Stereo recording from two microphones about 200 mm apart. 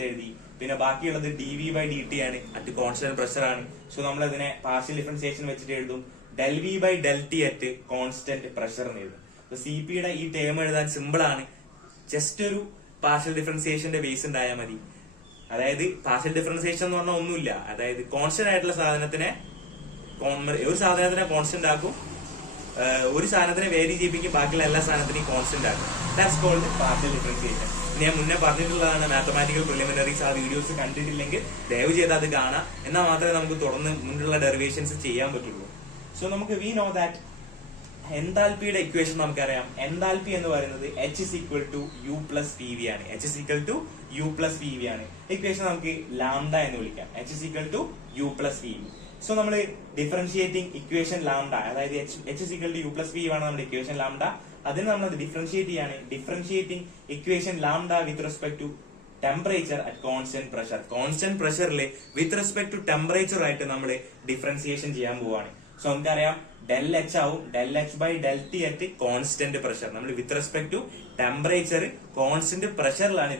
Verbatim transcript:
എഴുതി. പിന്നെ ബാക്കിയുള്ളത് D V by D T ആണ്, അറ്റ് കോൺസ്റ്റന്റ് പ്രഷർ ആണ്. സോ നമ്മൾ അതിനെ പാർഷ്യൽ ഡിഫറൻസിയേഷൻ വെച്ചിട്ട് എഴുതും. Del V by del T at constant pressure എന്ന് എഴുതും. സി പിയുടെ ഈ ടേം എഴുതാൻ സിമ്പിൾ ആണ്. ജസ്റ്റ് ഒരു പാർഷ്യൽ ഡിഫറൻസിയേഷന്റെ ബേസ് ഉണ്ടായാൽ മതി. അതായത് പാർഷ്യൽ ഡിഫറൻസിയേഷൻ എന്ന് പറഞ്ഞാൽ ഒന്നുമില്ല, അതായത് കോൺസ്റ്റന്റ് ആയിട്ടുള്ള സാധനത്തിനെ ഒരു സാധനത്തിനെ കോൺസ്റ്റന്റ് ആക്കും, ഒരു സാധനത്തിനെ വേരി ചെയ്യിപ്പിക്കും, ബാക്കിയുള്ള എല്ലാ സാധനത്തിനെയും കോൺസ്റ്റന്റ് ആക്കും. That's called partial differentiation. ഞാൻ മുന്നേ പറഞ്ഞിട്ടുള്ളതാണ് മാത്തമാറ്റിക്കൽ പ്രിലിമിനറീസ്. ആ വീഡിയോസ് കണ്ടിട്ടില്ലെങ്കിൽ ദയവ് ചെയ്ത് അത് കാണാം. എന്നാൽ മാത്രമേ നമുക്ക് തുടർന്ന് മുന്നിലുള്ള ഡെറിവേഷൻസ് ചെയ്യാൻ പറ്റുള്ളൂ. സോ നമുക്ക് വി നോ ദാറ്റ് എൻതാൽപിയുടെ ഇക്വേഷൻ നമുക്കറിയാം. എൻതാൽപി എന്ന് പറയുന്നത് H is equal to you plus P V ആണ്. H is equal to you plus P V ആണ്. ഇക്വേഷൻ നമുക്ക് ലാംഡ എന്ന് വിളിക്കാം. H is equal to you plus P V. So നമ്മൾ differentiating equation lambda, അതായത് H is equal to you plus P ആണ് നമ്മുടെ equation lambda. അതിന് നമ്മൾ ഡിഫറൻഷിയേറ്റ് ചെയ്യാണ്. Differentiating equation lambda with respect to temperature at constant pressure. Constant പ്രഷറിൽ with respect to temperature ആയിട്ട് നമ്മൾ differentiation ചെയ്യാൻ പോവാണ്. സോ നമുക്കറിയാം ഡെൽ എച്ച് ആവും, del H by del T at constant pressure. നമ്മൾ with respect to temperature constant പ്രഷറിലാണ്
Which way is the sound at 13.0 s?
45° right (ahead or behind).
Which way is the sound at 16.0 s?
45° right (ahead or behind).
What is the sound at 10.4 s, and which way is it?
A man's voice, 45° right (ahead or behind).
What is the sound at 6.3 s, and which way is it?
A man's voice, 40° right (ahead or behind).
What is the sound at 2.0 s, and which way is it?
A man's voice, 45° right (ahead or behind).